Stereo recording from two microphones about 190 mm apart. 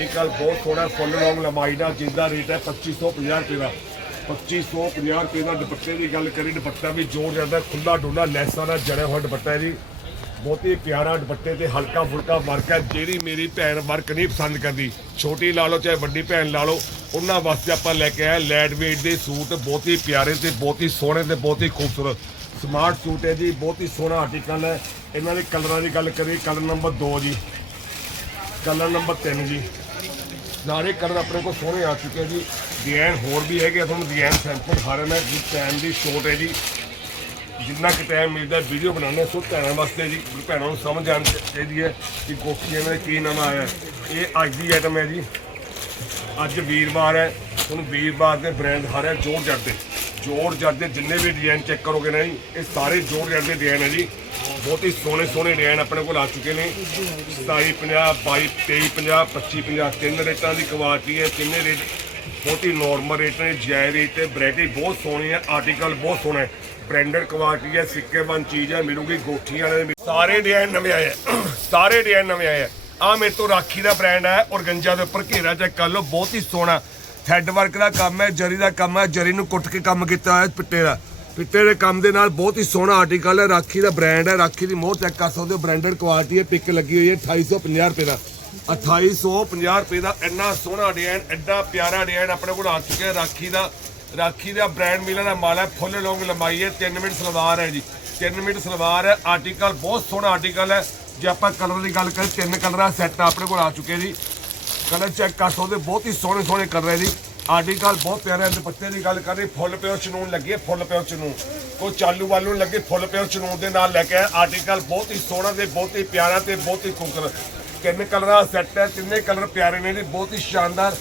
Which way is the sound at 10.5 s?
20° left (ahead or behind).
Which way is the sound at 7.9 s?
10° left (ahead or behind).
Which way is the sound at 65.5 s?
20° left (ahead or behind).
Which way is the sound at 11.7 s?
25° left (ahead or behind).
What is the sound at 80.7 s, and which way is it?
Speech, 5° left (ahead or behind).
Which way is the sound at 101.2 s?
10° left (ahead or behind).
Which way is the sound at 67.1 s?
20° left (ahead or behind).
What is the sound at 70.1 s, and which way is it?
A man's voice, centre (ahead or behind).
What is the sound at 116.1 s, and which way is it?
Speech, centre (ahead or behind).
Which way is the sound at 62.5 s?
5° left (ahead or behind).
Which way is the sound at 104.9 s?
15° right (ahead or behind).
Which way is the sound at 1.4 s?
15° left (ahead or behind).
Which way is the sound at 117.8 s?
Centre (ahead or behind).